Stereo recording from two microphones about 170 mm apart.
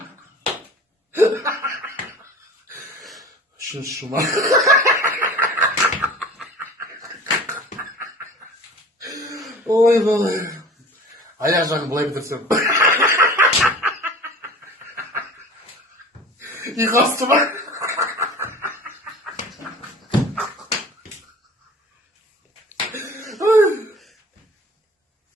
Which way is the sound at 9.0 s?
20° right (ahead or behind).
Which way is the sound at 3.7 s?
20° right (ahead or behind).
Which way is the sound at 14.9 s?
15° right (ahead or behind).